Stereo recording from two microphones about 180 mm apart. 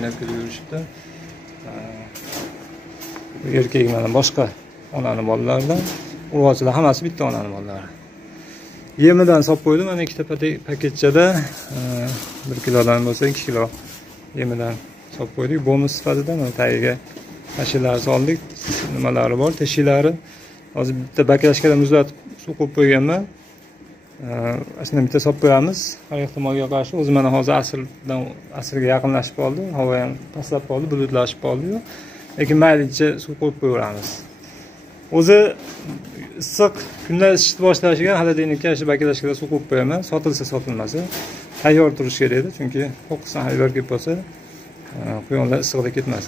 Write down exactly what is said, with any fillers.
Nazgul yurishibdi. Bu erkak mana boshqa onani bolalaridan, urg'ochilar hammasi bitta onani bolalari. Yemidan solib qo'ydim. Mana ikkita paketchada bir kilodan bo'lsa ikki kilo yemidan solib qo'ydik. Bonus sifatida mana tagiga tashilar soldik. Nimalari bor? Teshiklari. Hozir bitta baklashkada muzlatib suv qo'yib qo'yganman. Aslida bitta solib qo'yamiz. Har ehtimolga qarshi o'zi mana hozir asrdan asrga yaqinlashib qoldi. Havo ham pastlab qoldi, bulutlashib qoldi-yu. Lekin maylicha suv qo'yib qo'yamiz. O'zi issiq kunlar isitib boshlashiga xolodilnikka shu baklashkada suv qo'yib qo'yaman. Sotilsa sotilmasa tayyor turish kerak edi, chunki qo'qqisdan haydar kelib qolsa quyonlar issiqda ketmas.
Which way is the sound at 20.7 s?
10° left (ahead or behind).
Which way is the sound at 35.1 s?
15° left (ahead or behind).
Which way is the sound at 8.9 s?
15° left (ahead or behind).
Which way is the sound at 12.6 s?
10° left (ahead or behind).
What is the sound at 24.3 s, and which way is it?
A man's voice, 10° left (ahead or behind).